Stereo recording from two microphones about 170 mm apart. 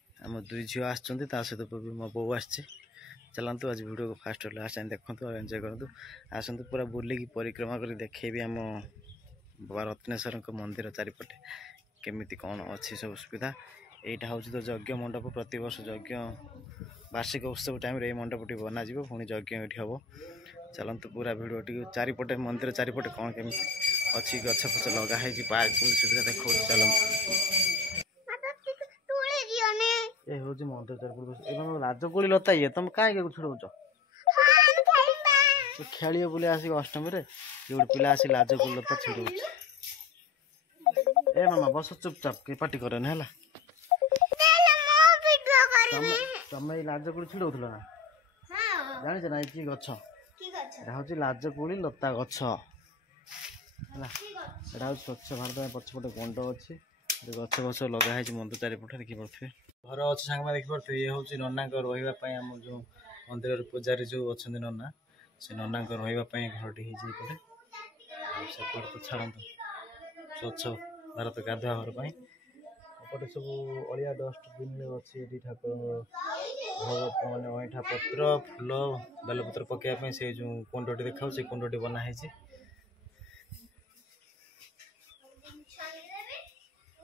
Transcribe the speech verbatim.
आम दुई झील आसछन्ती ता सहित मो बो आसछि। चलतु आज वीडियो को फास्ट लास्ट टाइम देखु और एंजॉय करतु। आसतु पूरा बुलिकी परिक्रमा कर देखेबी आम बाबा रत्नेश्वर मंदिर चारिपटे केमिति कौन अच्छी सब सुविधा। यहाँ हूँ तो यज्ञ मंडप, प्रति वर्ष यज्ञ वार्षिक उत्सव टाइम रे मंडपटी बना जीवो पुणी यज्ञ ये हम। चलतु पूरा भिडियोटी चारिपटे मंदिर चारिपटे कौन केमी अच्छी गछ फच लगाई पार्क सुविधा देखो। चलतु ये हूँ मंदिर चारिपटे राजकोली लता ये तुम कहीं छुड़ाऊच खेलिए बोले आसिक अष्टमी रे जो पिला आसी लाजकोली लता छुड़ाऊच। ए मामा बस चुपचाप के पार्टी करे है तुम लाजकोली छिड़ाऊल ना जान ना कि गछ हूँ लाजकोली लता गछ है स्वच्छ भारत पछपटे गंड अच्छी गछ गछ लगाई मंदिर चारिपटे देखिपे घर अच्छे सांग देखिपे। ये हूँ नना रही आम जो मंदिर पूजारी जो अच्छा नना से नना रही घरटी होपटे सेपटे तो छाड़त स्वच्छ भारत गाधुआ घर पर एपटे सब अलिया डस्टबिन अच्छी ठाकुर भगत मैंने अईठा पत्र फूल बेलपत्र पकड़ा से जो कुंडटी देखा से कुंडटी बनाई।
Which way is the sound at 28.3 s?
10° right (ahead or behind).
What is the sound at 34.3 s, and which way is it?
Child singing, 20° right (ahead or behind).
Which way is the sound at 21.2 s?
5° left (ahead or behind).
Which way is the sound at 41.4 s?
15° left (ahead or behind).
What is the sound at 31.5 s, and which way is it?
Speech, 25° left (ahead or behind).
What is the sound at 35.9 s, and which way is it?
Speech, 25° left (ahead or behind).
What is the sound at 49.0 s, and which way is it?
Speech, 30° left (ahead or behind).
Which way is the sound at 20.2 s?
Centre (ahead or behind).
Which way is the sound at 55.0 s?
20° left (ahead or behind).